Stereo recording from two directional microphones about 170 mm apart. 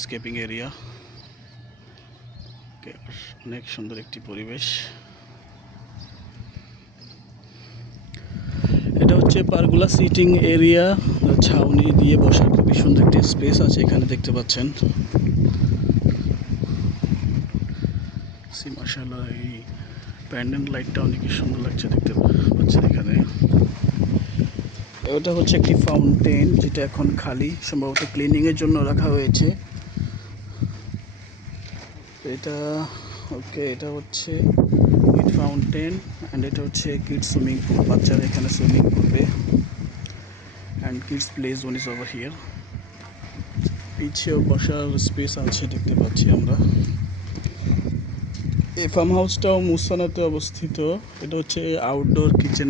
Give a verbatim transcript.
Escaping area অনেক সুন্দর একটি পরিবেশ। এটা হচ্ছে পারগুলা সিটিং এরিয়া, ছাউনি দিয়ে বসার খুবই সুন্দর একটি স্পেস আছে এখানে দেখতে পাচ্ছেন। মাশাআল্লাহ এই প্যান্ডেন্ট লাইটটা অনেক সুন্দর লাগছে দেখতে পাচ্ছেন এখানে। এটা হচ্ছে একটি ফাউন্টেন যেটা এখন খালি, সম্ভবত ক্লিনিং এর জন্য রাখা হয়েছে। এটা ওকে এটা হচ্ছে কিড ফাউন্টেন অ্যান্ড এটা হচ্ছে কিড সুইমিং পুল, বাচ্চারা এখানে সুইমিং করবে। And kids play zone is over here. পিছেও বসার স্পেস আছে দেখতে পাচ্ছি আমরা। এই ফার্ম হাউসটাও মুসানাতে অবস্থিত। এটা হচ্ছে আউটডোর কিচেন।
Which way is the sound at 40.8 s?
15° left (ahead or behind).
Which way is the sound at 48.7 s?
30° left (ahead or behind).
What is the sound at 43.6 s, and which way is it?
Speech, 20° left (ahead or behind).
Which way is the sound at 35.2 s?
10° left (ahead or behind).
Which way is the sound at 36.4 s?
15° left (ahead or behind).